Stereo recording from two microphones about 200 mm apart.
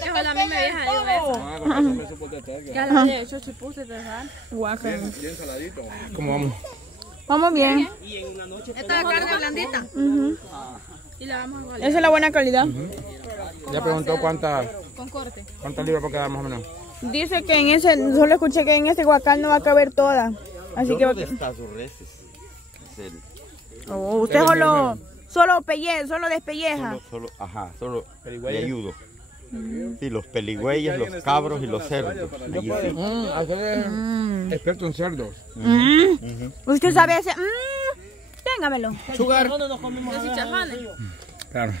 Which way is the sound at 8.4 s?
55° left (ahead or behind).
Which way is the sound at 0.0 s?
60° right (ahead or behind).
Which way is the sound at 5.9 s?
45° right (ahead or behind).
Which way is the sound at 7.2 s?
20° right (ahead or behind).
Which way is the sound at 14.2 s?
15° right (ahead or behind).